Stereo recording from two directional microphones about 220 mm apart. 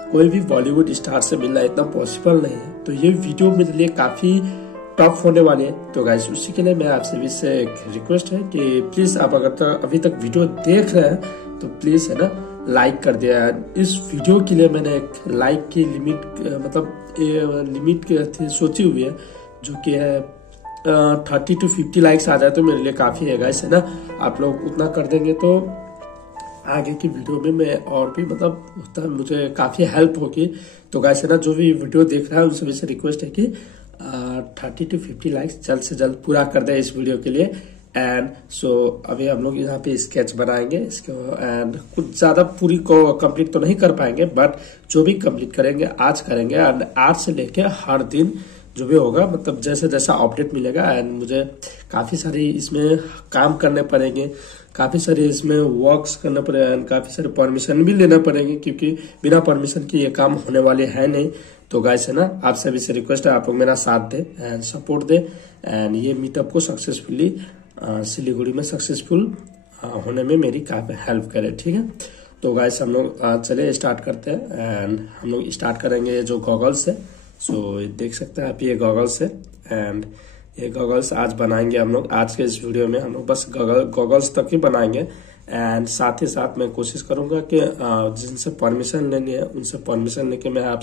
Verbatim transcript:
कोई भी बॉलीवुड स्टार से मिलना इतना पॉसिबल नहीं है, तो ये वीडियो मेरे लिए काफी टफ होने वाली है। तो गाइस उसी के लिए मैं आपसे भी से एक रिक्वेस्ट है कि प्लीज आप अगर तो अभी तक वीडियो देख रहे हैं तो प्लीज है ना लाइक कर दिया। इस वीडियो के लिए मैंने एक लाइक की लिमिट मतलब लिमिट सोची हुई है जो कि है थर्टी टू फिफ्टी लाइक्स आ जाए तो मेरे लिए काफी है गाइस, है ना। आप लोग उतना कर देंगे तो आगे की वीडियो में मैं और भी मतलब होता है मुझे काफी हेल्प होगी। तो गाइस है ना जो भी वीडियो देख रहा है उन सभी से रिक्वेस्ट है कि थर्टी टू फिफ्टी लाइक्स जल्द से जल्द पूरा कर दे इस वीडियो के लिए। एंड सो so, अभी हम लोग यहाँ पे स्केच बनाएंगे इसको एंड कुछ ज्यादा पूरी को कंप्लीट तो नहीं कर पाएंगे, बट जो भी कंप्लीट करेंगे आज करेंगे। एंड आज से लेके हर दिन जो भी होगा मतलब जैसे जैसा अपडेट मिलेगा। एंड मुझे काफी सारी इसमें काम करने पड़ेंगे, काफी सारे इसमें वर्क्स करना पड़ेगा एंड काफी सारे परमिशन भी लेना पड़ेंगे क्योंकि बिना परमिशन के ये काम होने वाले है नहीं। तो गाइस है ना आप सभी से रिक्वेस्ट है आप लोग मेरा साथ दे एंड सपोर्ट दे एंड ये मीटअप को सक्सेसफुली सिलीगुड़ी में सक्सेसफुल होने में मेरी काफी हेल्प करे, ठीक है। तो गाइस हम लोग चले स्टार्ट करते हैं एंड हम लोग स्टार्ट करेंगे जो गॉगल्स है। सो so, देख सकते हैं आप ये गॉगल्स है एंड ये गॉगल्स आज बनाएंगे हम लोग। आज के इस वीडियो में हम लोग बस गॉगल गॉगल्स तक ही बनाएंगे एंड साथ ही साथ मैं कोशिश करूंगा कि जिनसे परमिशन लेनी है उनसे परमिशन लेके मैं आप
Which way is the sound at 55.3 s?
40° right (ahead or behind).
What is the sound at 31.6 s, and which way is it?
Speech, 35° right (ahead or behind).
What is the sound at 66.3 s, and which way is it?
Speech, 35° right (ahead or behind).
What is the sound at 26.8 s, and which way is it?
Speech, 40° right (ahead or behind).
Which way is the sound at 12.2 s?
40° right (ahead or behind).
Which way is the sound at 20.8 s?
35° right (ahead or behind).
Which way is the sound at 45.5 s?
40° right (ahead or behind).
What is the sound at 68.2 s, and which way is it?
Speech, 35° right (ahead or behind).